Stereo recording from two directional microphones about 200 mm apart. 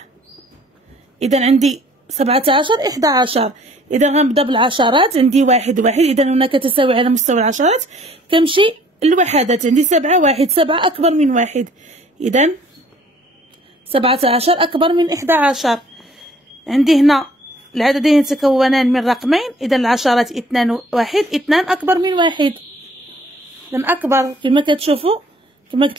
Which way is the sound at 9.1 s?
35° right (ahead or behind).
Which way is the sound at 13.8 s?
30° right (ahead or behind).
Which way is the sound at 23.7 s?
10° right (ahead or behind).